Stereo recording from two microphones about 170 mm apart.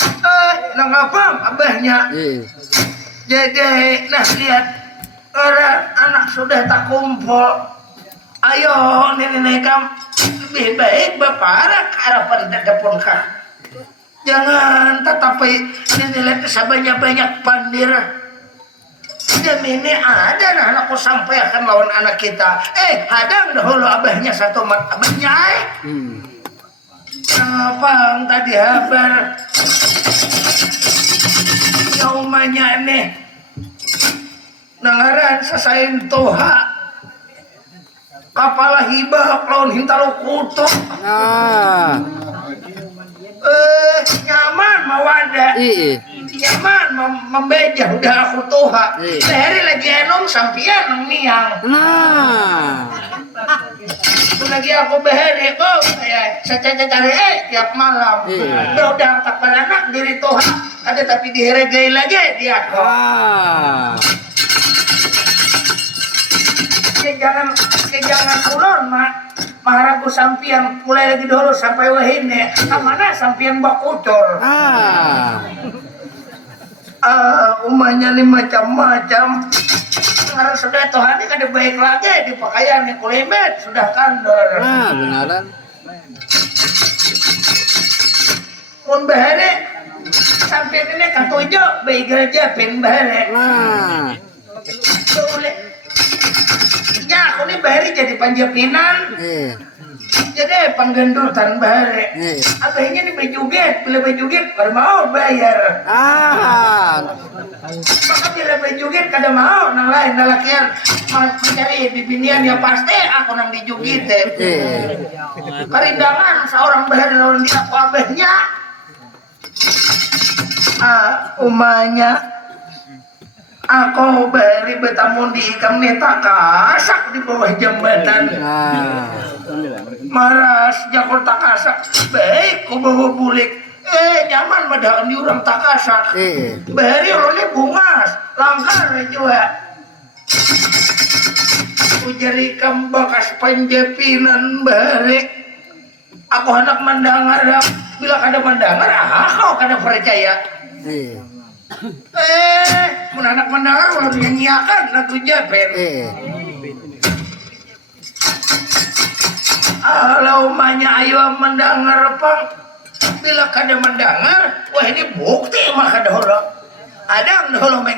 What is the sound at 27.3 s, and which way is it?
Speech, 25° right (ahead or behind).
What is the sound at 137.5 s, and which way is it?
Speech, 15° right (ahead or behind).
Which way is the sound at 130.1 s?
20° right (ahead or behind).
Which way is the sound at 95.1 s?
20° right (ahead or behind).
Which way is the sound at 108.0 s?
20° right (ahead or behind).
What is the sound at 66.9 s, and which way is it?
Music, 15° right (ahead or behind).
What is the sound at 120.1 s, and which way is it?
Dishes, 20° right (ahead or behind).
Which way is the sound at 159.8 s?
20° right (ahead or behind).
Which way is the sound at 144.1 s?
20° right (ahead or behind).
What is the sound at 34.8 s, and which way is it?
Speech, 20° right (ahead or behind).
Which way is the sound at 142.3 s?
20° right (ahead or behind).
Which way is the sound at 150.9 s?
15° left (ahead or behind).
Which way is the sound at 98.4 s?
10° right (ahead or behind).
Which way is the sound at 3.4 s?
90° right.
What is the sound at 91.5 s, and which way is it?
Speech, 20° right (ahead or behind).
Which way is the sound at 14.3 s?
25° right (ahead or behind).